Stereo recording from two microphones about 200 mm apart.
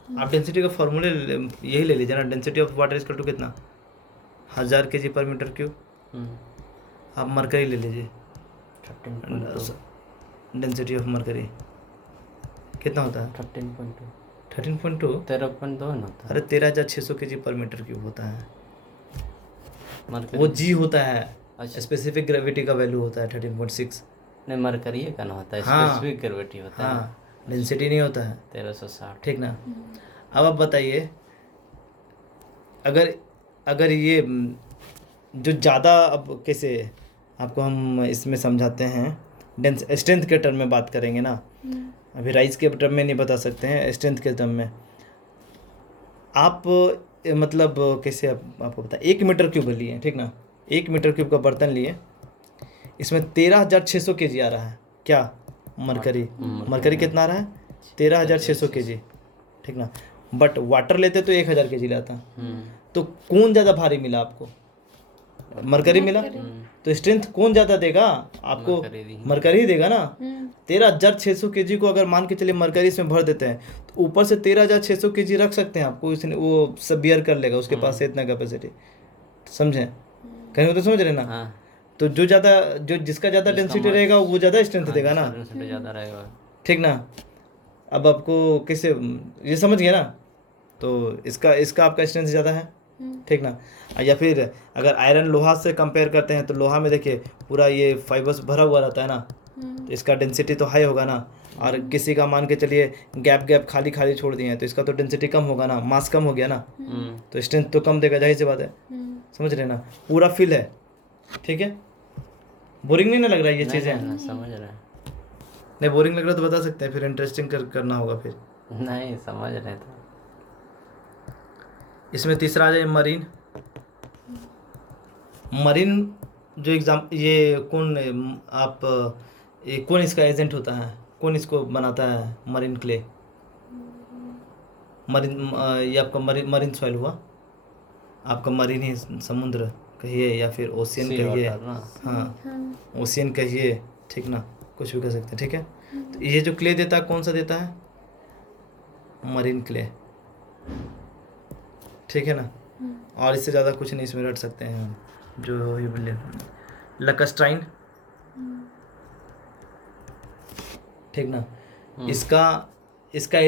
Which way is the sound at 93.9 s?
45° left (ahead or behind).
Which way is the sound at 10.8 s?
50° left (ahead or behind).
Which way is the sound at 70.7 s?
35° left (ahead or behind).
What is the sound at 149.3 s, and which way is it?
Speech, 50° left (ahead or behind).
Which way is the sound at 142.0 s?
55° left (ahead or behind).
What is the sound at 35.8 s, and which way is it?
Speech, 30° left (ahead or behind).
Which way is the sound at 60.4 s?
45° left (ahead or behind).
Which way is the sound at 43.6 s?
50° left (ahead or behind).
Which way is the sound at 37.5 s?
40° left (ahead or behind).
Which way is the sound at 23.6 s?
50° left (ahead or behind).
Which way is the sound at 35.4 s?
50° left (ahead or behind).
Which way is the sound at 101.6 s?
55° left (ahead or behind).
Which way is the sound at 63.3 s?
35° left (ahead or behind).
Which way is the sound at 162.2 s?
50° left (ahead or behind).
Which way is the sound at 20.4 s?
50° left (ahead or behind).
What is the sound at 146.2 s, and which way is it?
Speech, 55° left (ahead or behind).